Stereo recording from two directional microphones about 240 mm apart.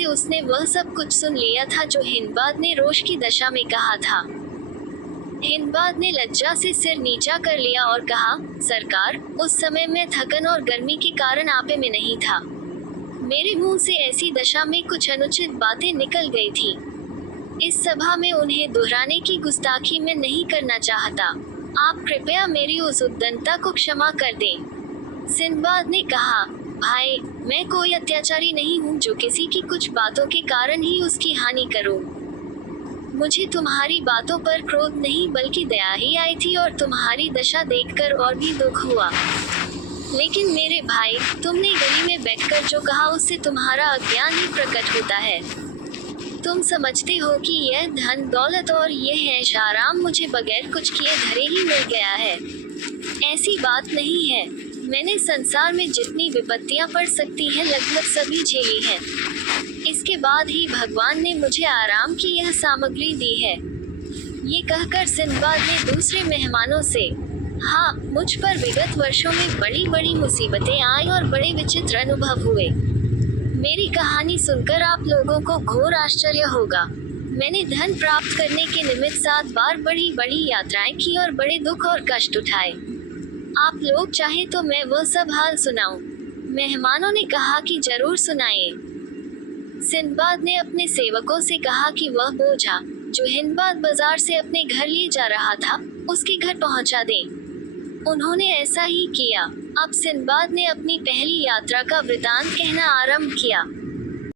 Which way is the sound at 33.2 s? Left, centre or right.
Right.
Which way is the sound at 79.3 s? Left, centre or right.
Right.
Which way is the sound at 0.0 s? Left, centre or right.
Right.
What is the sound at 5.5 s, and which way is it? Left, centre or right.
A woman's voice, right.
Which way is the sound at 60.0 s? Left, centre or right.
Right.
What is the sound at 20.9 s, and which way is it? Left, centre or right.
Vehicle, right.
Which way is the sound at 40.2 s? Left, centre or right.
Right.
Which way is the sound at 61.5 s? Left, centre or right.
Right.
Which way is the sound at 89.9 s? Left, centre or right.
Right.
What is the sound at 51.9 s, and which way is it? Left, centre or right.
A woman's voice, right.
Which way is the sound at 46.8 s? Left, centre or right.
Right.